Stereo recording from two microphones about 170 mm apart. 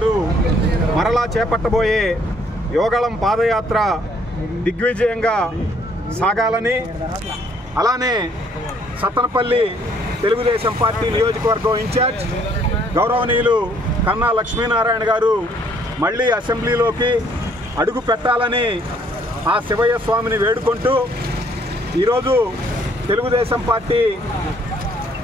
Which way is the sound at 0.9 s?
Centre (ahead or behind).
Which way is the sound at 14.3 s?
25° right (ahead or behind).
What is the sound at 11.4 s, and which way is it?
Speech, 20° right (ahead or behind).